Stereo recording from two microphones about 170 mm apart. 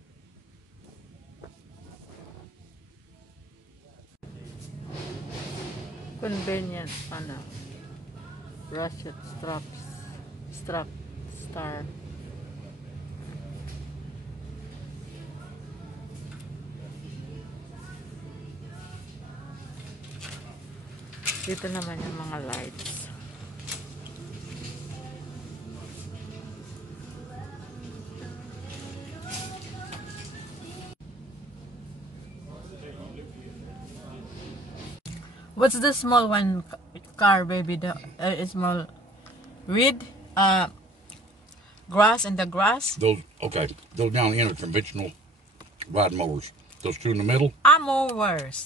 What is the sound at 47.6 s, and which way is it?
Speech, 5° left (ahead or behind).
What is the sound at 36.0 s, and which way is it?
Speech, 25° left (ahead or behind).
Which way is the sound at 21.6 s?
10° left (ahead or behind).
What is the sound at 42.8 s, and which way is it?
Speech, 40° right (ahead or behind).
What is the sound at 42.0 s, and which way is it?
Speech, 5° left (ahead or behind).